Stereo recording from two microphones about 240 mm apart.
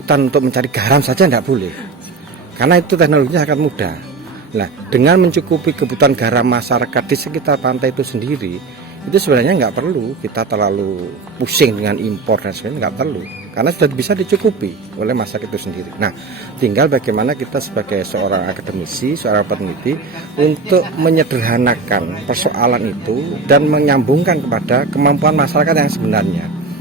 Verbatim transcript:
hutan untuk mencari garam saja tidak boleh, karena itu teknologinya sangat mudah. Nah, dengan mencukupi kebutuhan garam masyarakat di sekitar pantai itu sendiri, itu sebenarnya nggak perlu kita terlalu pusing dengan impor dan sebagainya, nggak perlu, karena sudah bisa dicukupi oleh masyarakat itu sendiri. Nah, tinggal bagaimana kita sebagai seorang akademisi, seorang peneliti untuk menyederhanakan persoalan itu dan menyambungkan kepada kemampuan masyarakat yang sebenarnya.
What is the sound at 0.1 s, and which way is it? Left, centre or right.
Speech, right.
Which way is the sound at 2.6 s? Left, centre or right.
Right.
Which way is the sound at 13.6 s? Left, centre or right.
Right.